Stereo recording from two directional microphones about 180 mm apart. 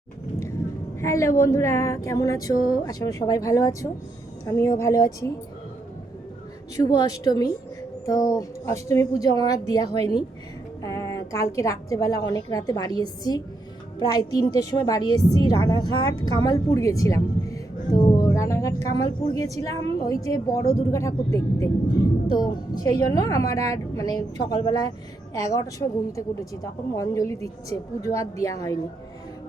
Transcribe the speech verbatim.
Hello বন্ধুরা, কেমন আছো? আশা করি সবাই ভালো আছো, আমিও ভালো আছি। শুভ অষ্টমী। তো অষ্টমী পুজো আমার দেওয়া হয়নি। কালকে রাত্রেবেলা অনেক রাতে বাড়ি এসেছি, প্রায় তিনটের সময় বাড়ি এসেছি। রানাঘাট কামালপুর গেছিলাম। তো রানাঘাট কামালপুর গেছিলাম ওই যে বড় দুর্গা ঠাকুর দেখতে। তো সেই জন্য আমার আর মানে সকালবেলা এগারোটার সময় ঘুম থেকে উঠেছি, তখন অঞ্জলি দিচ্ছে, পুজো আর দেওয়া হয়নি।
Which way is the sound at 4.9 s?
20° left (ahead or behind).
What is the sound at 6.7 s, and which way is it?
A woman's voice, 20° left (ahead or behind).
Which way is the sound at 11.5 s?
15° left (ahead or behind).